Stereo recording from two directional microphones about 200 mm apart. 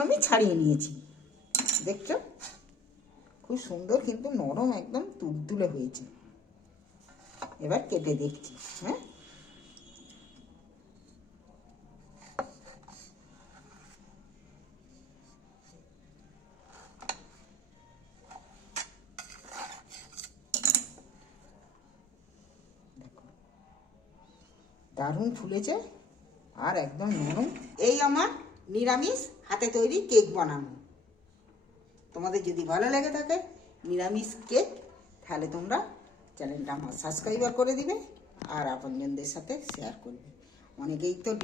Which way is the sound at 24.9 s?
20° left (ahead or behind).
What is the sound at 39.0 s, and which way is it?
A woman's voice, 20° left (ahead or behind).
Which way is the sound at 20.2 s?
15° right (ahead or behind).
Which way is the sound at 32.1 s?
Centre (ahead or behind).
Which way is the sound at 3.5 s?
15° left (ahead or behind).